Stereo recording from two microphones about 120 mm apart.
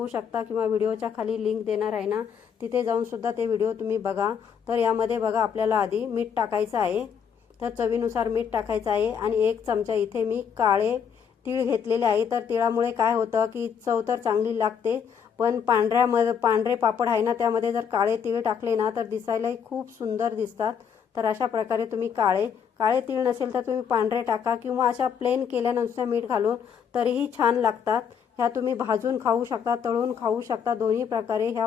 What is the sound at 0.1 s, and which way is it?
A woman's voice, 20° right (ahead or behind).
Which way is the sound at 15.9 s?
25° right (ahead or behind).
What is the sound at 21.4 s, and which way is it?
A woman's voice, 35° right (ahead or behind).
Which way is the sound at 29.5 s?
35° right (ahead or behind).